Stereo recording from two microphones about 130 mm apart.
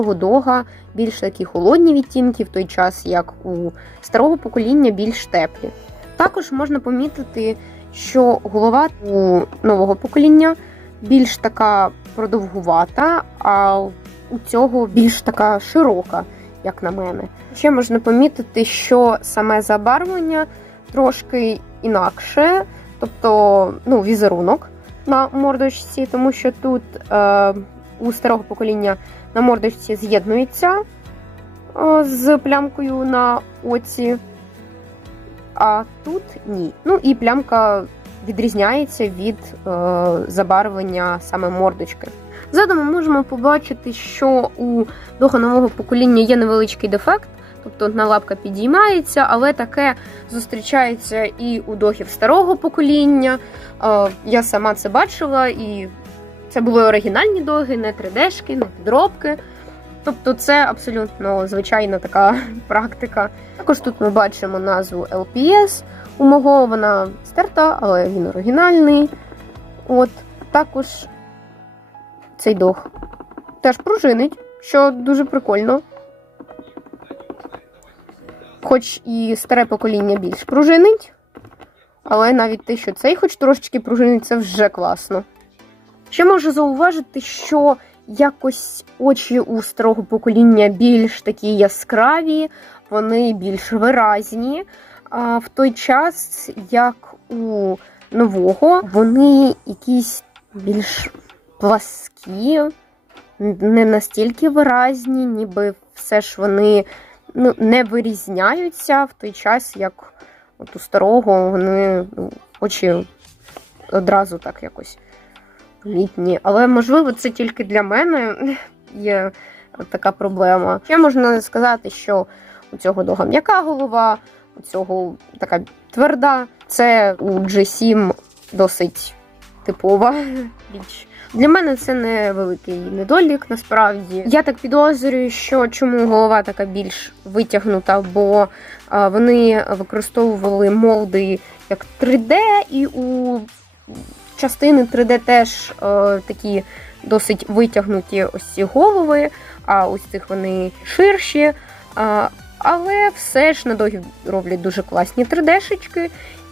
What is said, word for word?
У дога більш такі холодні відтінки, в той час як у старого покоління більш теплі. Також можна помітити, що голова у нового покоління більш така продовгувата, а у цього більш така широка, як на мене. Ще можна помітити, що саме забарвлення трошки інакше, тобто ну, візерунок на мордочці, тому що тут е, у старого покоління на мордочці з'єднується е, з плямкою на оці, а тут ні. Ну і плямка відрізняється від е, забарвлення саме мордочки. Ззаду ми можемо побачити, що у дога нового покоління є невеличкий дефект, тобто одна лапка підіймається, але таке зустрічається і у догів старого покоління. Е, я сама це бачила, і це були оригінальні доги, не три дешки, не підробки. Тобто це абсолютно звичайна така практика. Також тут ми бачимо назву ел пі ес. У мого вона стерта, але він оригінальний. От. Також цей дог теж пружинить, що дуже прикольно. Хоч і старе покоління більш пружинить, але навіть те, що цей хоч трошечки пружинить, це вже класно. Ще можу зауважити, що якось очі у старого покоління більш такі яскраві, вони більш виразні. А в той час, як у нового, вони якісь більш пласкі, не настільки виразні, ніби все ж вони ну, не вирізняються, в той час, як от у старого вони ну, очі одразу так якось літні. Але, можливо, це тільки для мене є така проблема. Ще можна сказати, що у цього дога м'яка голова, у цього така тверда. Це у джі сім досить типова річ. Для мене це не великий недолік, насправді. Я так підозрюю, що чому голова така більш витягнута, бо а, вони використовували молди як три де, і у частини три де теж а, такі досить витягнуті ось ці голови, а ось цих вони ширші. А, але все ж на догів роблять дуже класні три дешечки.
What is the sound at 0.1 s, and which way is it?
Speech, 15° left (ahead or behind).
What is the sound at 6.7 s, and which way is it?
Speech, 15° left (ahead or behind).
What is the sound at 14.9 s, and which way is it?
Speech, 15° left (ahead or behind).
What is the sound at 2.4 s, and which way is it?
Speech, 20° left (ahead or behind).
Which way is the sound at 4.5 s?
10° left (ahead or behind).